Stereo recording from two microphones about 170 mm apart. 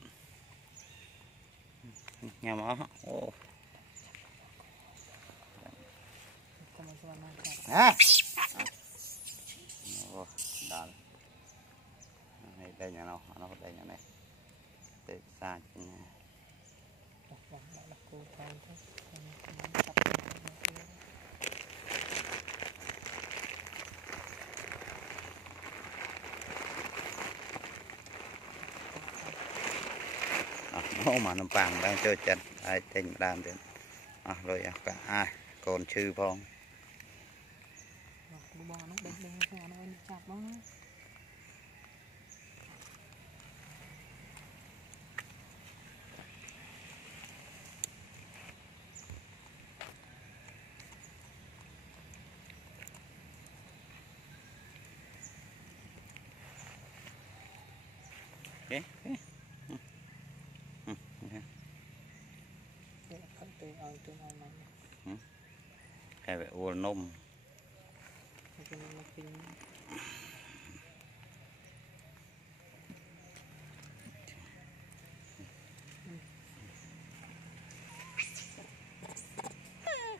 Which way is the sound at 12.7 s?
10° right (ahead or behind).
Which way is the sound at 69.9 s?
Centre (ahead or behind).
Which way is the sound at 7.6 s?
15° right (ahead or behind).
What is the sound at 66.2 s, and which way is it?
Speech, 5° right (ahead or behind).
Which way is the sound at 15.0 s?
10° right (ahead or behind).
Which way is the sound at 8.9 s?
65° right (ahead or behind).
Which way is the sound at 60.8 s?
5° right (ahead or behind).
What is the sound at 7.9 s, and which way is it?
Chicken, 35° right (ahead or behind).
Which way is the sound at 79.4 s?
90° left.